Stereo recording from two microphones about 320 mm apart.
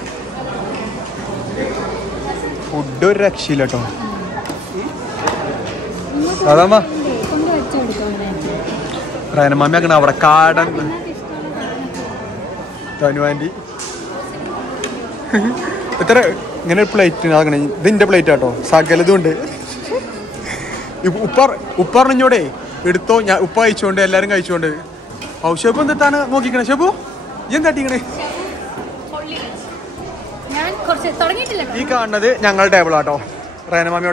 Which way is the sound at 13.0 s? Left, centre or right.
Centre.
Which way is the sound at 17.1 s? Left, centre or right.
Centre.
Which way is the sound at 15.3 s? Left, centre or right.
Centre.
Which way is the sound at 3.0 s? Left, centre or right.
Centre.